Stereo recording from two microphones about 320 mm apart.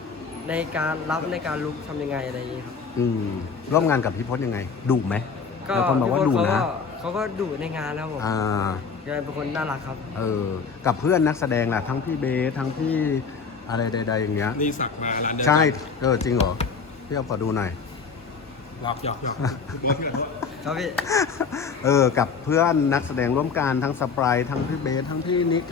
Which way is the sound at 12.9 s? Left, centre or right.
Centre.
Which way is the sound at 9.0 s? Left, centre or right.
Centre.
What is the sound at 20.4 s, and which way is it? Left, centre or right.
Chop, centre.